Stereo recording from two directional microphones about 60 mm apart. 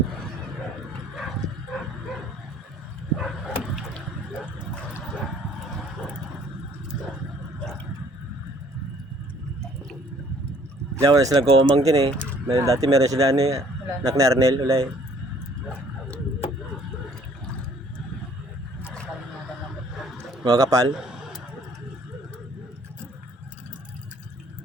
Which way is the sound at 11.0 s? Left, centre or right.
Right.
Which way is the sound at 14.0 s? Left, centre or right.
Right.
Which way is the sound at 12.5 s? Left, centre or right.
Right.